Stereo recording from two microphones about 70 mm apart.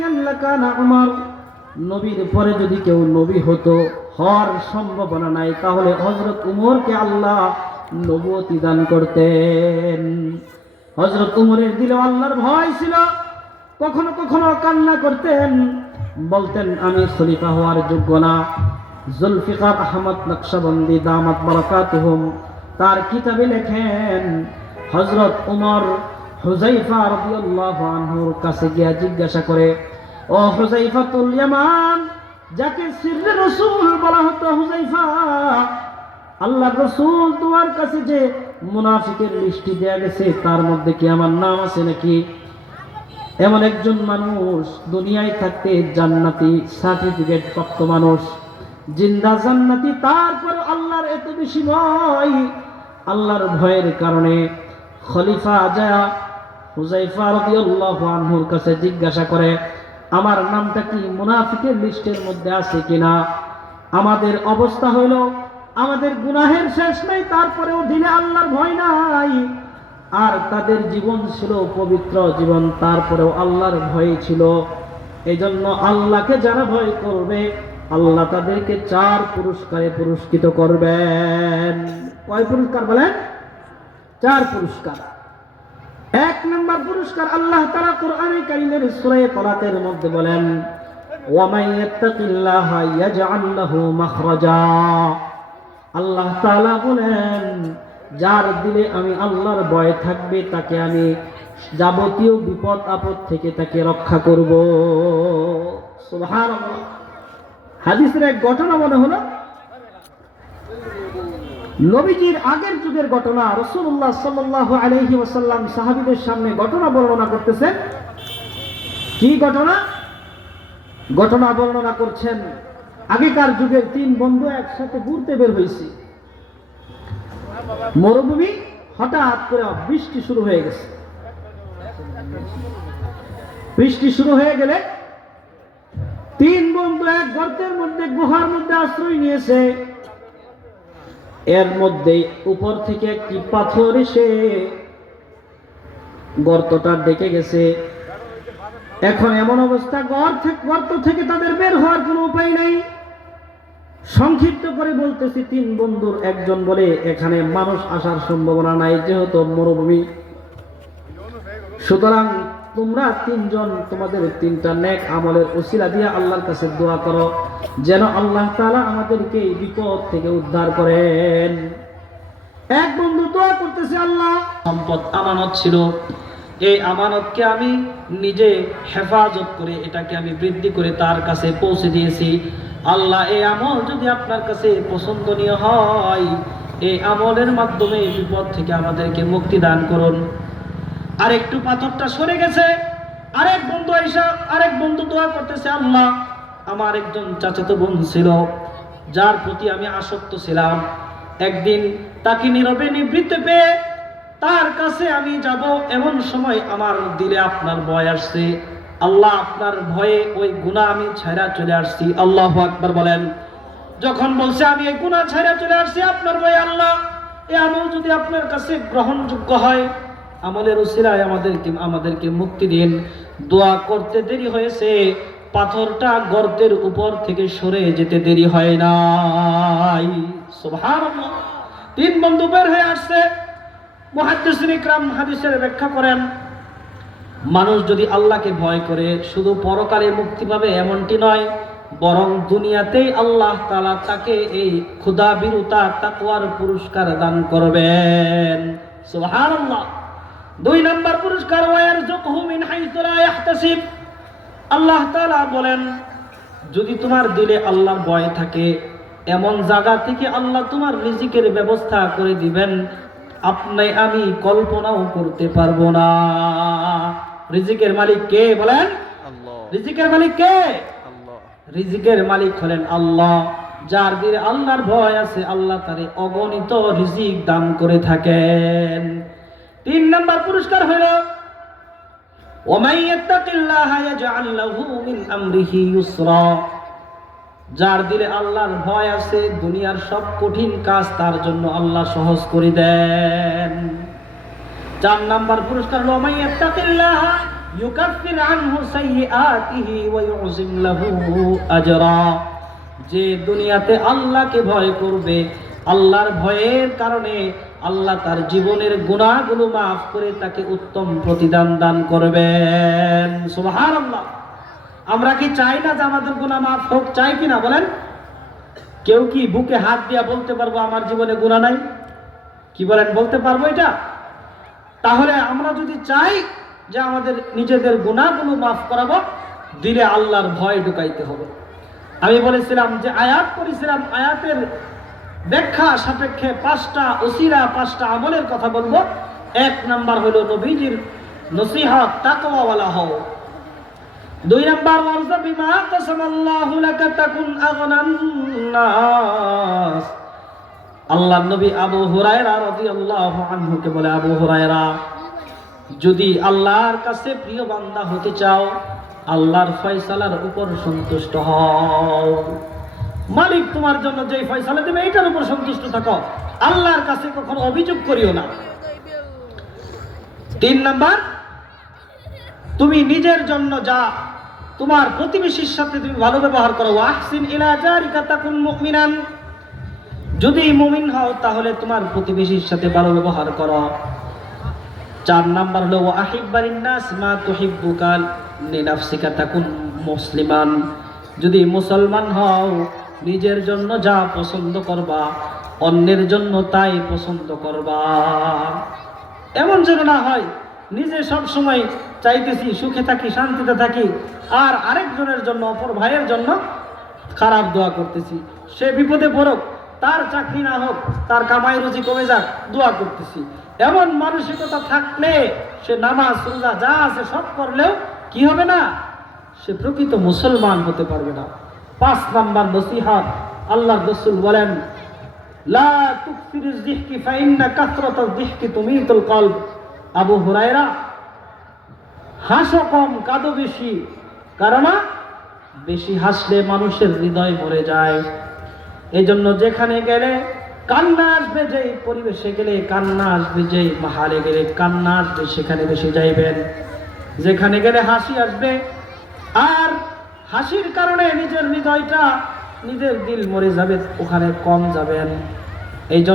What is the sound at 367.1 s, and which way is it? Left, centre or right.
A man's voice, centre.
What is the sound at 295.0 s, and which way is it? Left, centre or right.
A man's voice, right.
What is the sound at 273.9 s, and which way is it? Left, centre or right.
A man's voice, right.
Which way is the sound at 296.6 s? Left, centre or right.
Right.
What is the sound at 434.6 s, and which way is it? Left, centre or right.
A man's voice, right.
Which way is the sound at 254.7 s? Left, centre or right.
Right.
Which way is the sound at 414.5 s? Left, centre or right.
Centre.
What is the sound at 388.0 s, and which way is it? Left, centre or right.
A man's voice, centre.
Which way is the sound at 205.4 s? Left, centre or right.
Centre.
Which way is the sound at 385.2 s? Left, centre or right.
Centre.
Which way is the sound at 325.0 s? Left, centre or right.
Right.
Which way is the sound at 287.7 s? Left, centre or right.
Right.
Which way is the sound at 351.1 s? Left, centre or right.
Centre.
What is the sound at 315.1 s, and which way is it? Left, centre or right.
A man's voice, right.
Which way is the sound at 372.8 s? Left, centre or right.
Centre.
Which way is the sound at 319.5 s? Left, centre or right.
Right.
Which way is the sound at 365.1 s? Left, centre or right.
Centre.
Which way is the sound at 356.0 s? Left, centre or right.
Centre.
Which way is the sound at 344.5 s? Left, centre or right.
Right.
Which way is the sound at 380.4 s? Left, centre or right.
Centre.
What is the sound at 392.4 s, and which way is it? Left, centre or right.
Music, centre.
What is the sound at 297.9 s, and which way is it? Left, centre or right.
A man's voice, right.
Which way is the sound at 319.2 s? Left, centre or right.
Right.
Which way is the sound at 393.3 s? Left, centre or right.
Centre.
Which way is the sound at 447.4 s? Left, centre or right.
Centre.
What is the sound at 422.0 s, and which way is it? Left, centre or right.
A man's voice, right.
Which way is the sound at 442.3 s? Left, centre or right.
Right.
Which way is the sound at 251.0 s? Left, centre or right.
Right.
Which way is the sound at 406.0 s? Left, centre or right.
Centre.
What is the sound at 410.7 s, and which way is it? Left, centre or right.
A man's voice, centre.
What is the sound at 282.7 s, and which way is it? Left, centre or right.
A man's voice, right.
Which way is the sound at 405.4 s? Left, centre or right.
Centre.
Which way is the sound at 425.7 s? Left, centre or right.
Right.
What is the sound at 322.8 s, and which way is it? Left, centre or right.
A man's voice, right.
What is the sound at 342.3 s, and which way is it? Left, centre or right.
A woman's voice, right.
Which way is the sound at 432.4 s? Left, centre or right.
Right.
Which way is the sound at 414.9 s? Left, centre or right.
Centre.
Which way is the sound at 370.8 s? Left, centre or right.
Centre.